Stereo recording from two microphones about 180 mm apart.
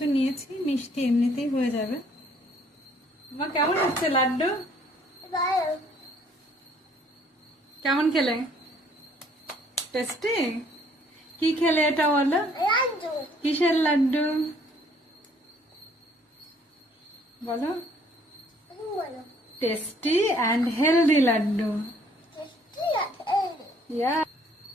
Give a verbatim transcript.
তো নিয়েছি, মিষ্টি এমনিতেই হয়ে যাবে। মা কেমন হচ্ছে লাড্ডু? কেমন খেলে? টেস্টি? কি খেলে এটা বলো? কিসের লাড্ডু বলো? Tasty and healthy laddu.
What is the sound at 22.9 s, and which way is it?
Babbling, 30° left (ahead or behind).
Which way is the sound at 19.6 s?
10° left (ahead or behind).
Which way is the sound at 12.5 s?
25° left (ahead or behind).